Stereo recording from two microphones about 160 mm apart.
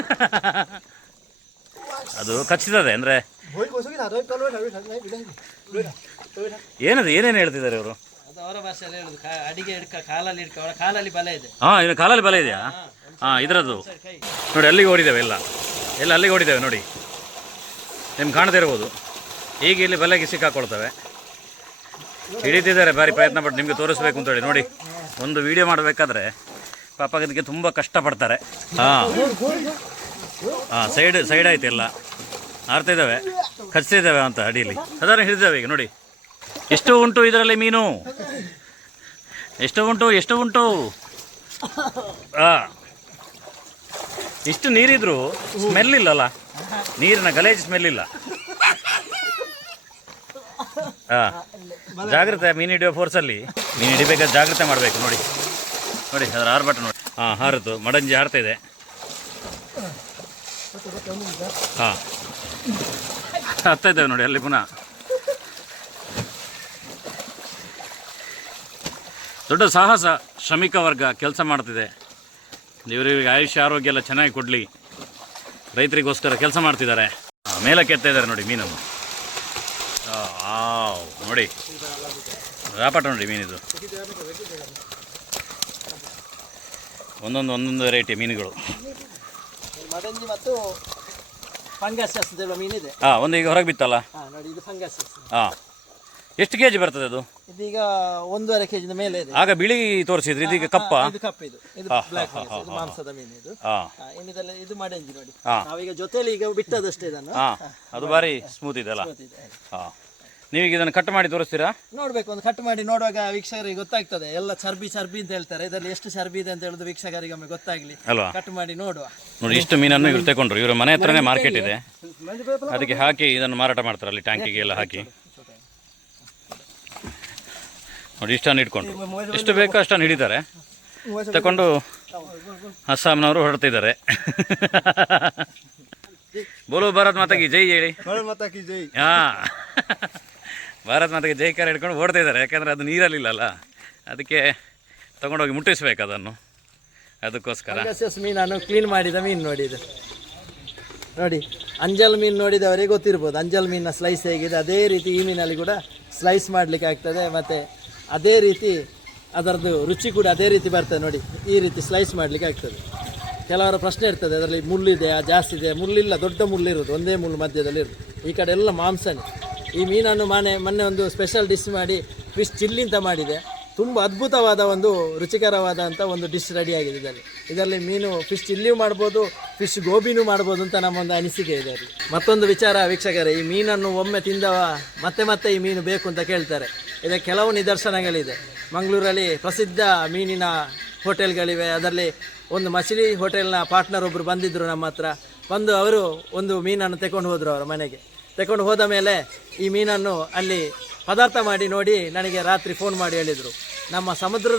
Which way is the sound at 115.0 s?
10° left (ahead or behind).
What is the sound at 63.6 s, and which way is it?
Speech, 25° left (ahead or behind).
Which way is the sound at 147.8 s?
15° left (ahead or behind).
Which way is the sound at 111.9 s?
25° left (ahead or behind).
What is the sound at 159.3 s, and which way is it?
A man's voice, 40° left (ahead or behind).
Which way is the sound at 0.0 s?
20° left (ahead or behind).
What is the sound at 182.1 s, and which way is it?
A man's voice, centre (ahead or behind).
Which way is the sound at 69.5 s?
30° left (ahead or behind).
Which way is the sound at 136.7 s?
5° left (ahead or behind).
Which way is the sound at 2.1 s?
15° left (ahead or behind).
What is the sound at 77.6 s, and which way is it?
Speech, 10° left (ahead or behind).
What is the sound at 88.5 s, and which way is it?
Speech, 30° left (ahead or behind).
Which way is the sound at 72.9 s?
35° left (ahead or behind).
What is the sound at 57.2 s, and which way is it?
Speech, 30° left (ahead or behind).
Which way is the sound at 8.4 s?
90° left.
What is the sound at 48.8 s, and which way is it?
Dog, 45° left (ahead or behind).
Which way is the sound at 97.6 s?
15° left (ahead or behind).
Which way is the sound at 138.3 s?
35° left (ahead or behind).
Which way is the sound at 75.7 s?
40° left (ahead or behind).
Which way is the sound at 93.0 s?
Centre (ahead or behind).